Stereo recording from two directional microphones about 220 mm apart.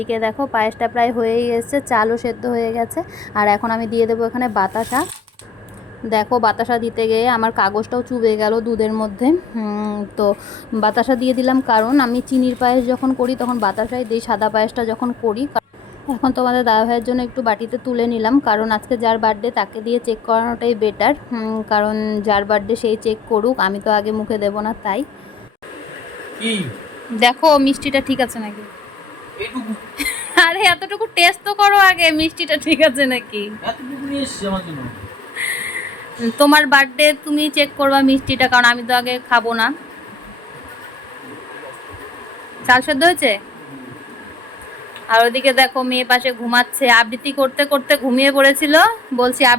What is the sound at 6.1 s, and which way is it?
A woman's voice, 20° left (ahead or behind).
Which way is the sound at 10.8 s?
25° left (ahead or behind).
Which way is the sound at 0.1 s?
10° left (ahead or behind).